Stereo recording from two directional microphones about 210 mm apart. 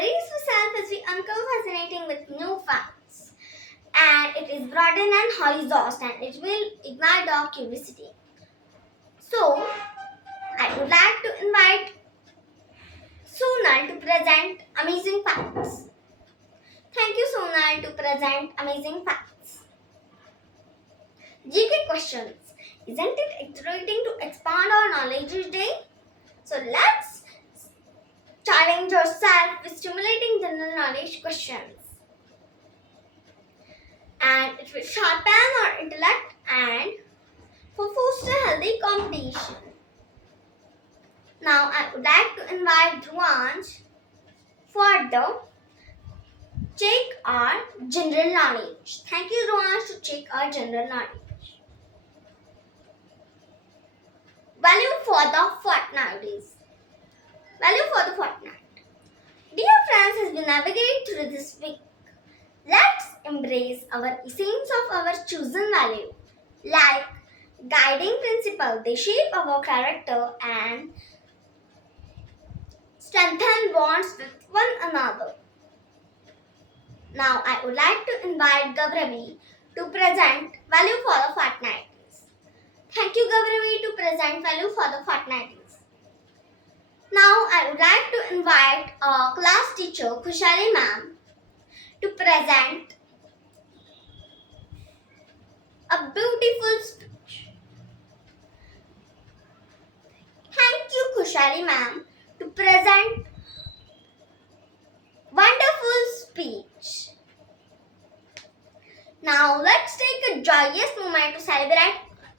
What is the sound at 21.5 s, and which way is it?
A child's voice, 15° left (ahead or behind).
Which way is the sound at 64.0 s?
15° left (ahead or behind).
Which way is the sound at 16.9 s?
15° left (ahead or behind).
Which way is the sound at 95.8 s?
20° left (ahead or behind).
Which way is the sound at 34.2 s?
15° left (ahead or behind).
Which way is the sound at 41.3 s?
15° left (ahead or behind).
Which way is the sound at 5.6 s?
15° left (ahead or behind).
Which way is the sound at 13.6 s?
15° left (ahead or behind).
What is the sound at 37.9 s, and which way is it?
A child's voice, 15° left (ahead or behind).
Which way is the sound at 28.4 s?
15° left (ahead or behind).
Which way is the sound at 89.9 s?
15° left (ahead or behind).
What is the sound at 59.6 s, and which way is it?
A woman's voice, 15° left (ahead or behind).